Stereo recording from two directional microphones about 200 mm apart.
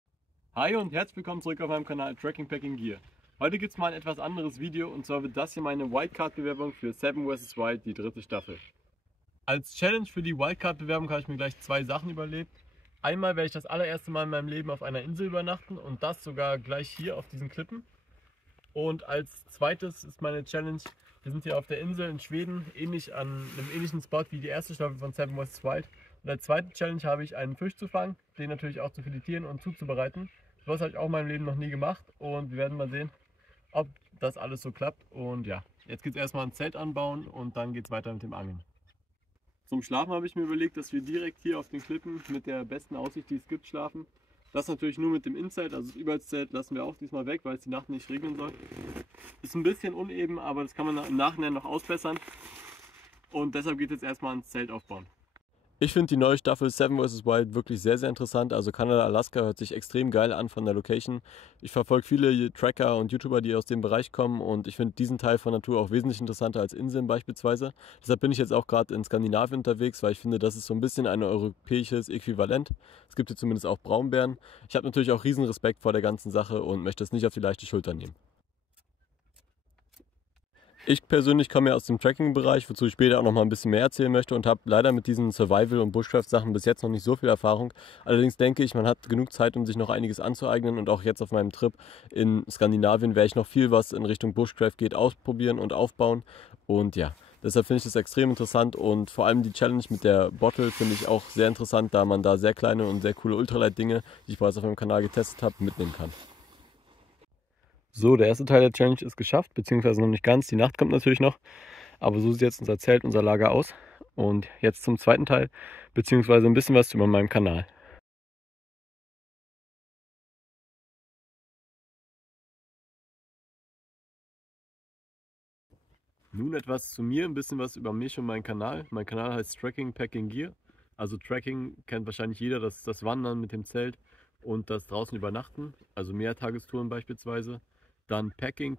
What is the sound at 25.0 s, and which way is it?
Speech, centre (ahead or behind).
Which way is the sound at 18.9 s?
Centre (ahead or behind).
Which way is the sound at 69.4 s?
30° left (ahead or behind).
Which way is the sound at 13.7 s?
10° right (ahead or behind).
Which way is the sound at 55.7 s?
30° left (ahead or behind).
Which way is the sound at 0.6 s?
10° right (ahead or behind).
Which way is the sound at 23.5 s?
5° left (ahead or behind).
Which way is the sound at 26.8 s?
5° right (ahead or behind).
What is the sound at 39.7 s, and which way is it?
Speech, 10° right (ahead or behind).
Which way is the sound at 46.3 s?
15° right (ahead or behind).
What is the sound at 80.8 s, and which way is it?
Speech, 25° left (ahead or behind).